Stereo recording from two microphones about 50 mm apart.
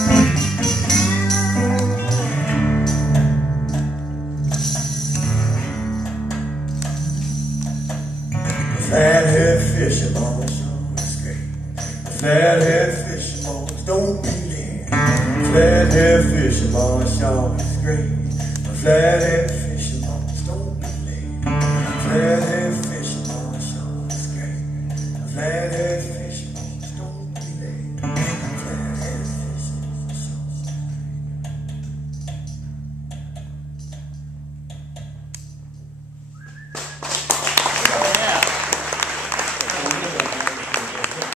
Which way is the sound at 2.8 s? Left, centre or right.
Centre.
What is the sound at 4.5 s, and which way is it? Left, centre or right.
Music, centre.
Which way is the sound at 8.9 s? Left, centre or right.
Left.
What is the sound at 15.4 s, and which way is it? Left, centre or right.
Music, left.